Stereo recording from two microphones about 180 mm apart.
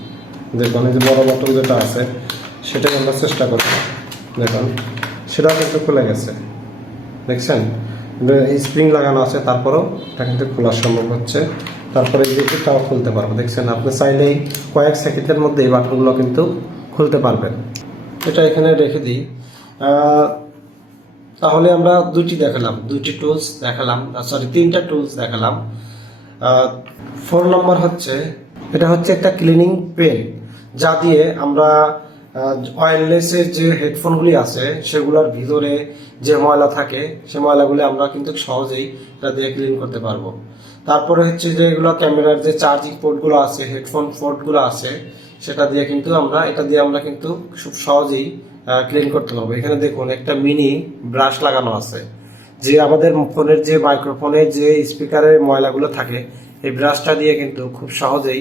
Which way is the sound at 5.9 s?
20° right (ahead or behind).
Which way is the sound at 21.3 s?
25° right (ahead or behind).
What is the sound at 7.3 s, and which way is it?
Speech, 20° right (ahead or behind).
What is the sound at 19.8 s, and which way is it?
A man's voice, 25° right (ahead or behind).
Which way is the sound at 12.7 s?
25° right (ahead or behind).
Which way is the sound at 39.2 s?
25° right (ahead or behind).